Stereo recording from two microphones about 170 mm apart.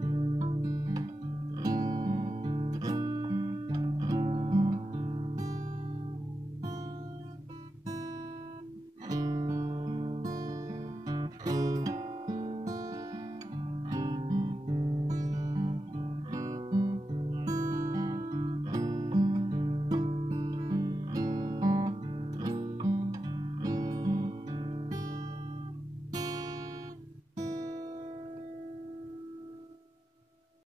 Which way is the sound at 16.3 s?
25° right (ahead or behind).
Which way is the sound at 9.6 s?
35° right (ahead or behind).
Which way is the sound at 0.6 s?
20° right (ahead or behind).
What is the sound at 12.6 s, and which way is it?
Music, 20° right (ahead or behind).